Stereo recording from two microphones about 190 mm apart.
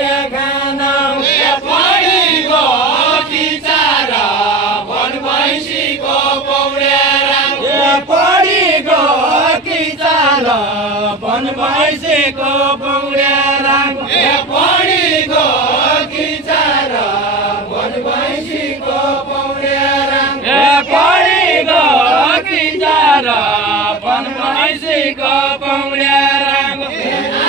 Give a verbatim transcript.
भैँसीको पौड्यारा पढीको किचार one भैँसीको पौड्यारा पढीको किचार one भैँसीको पौड्यारा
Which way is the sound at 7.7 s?
15° right (ahead or behind).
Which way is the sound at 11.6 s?
35° right (ahead or behind).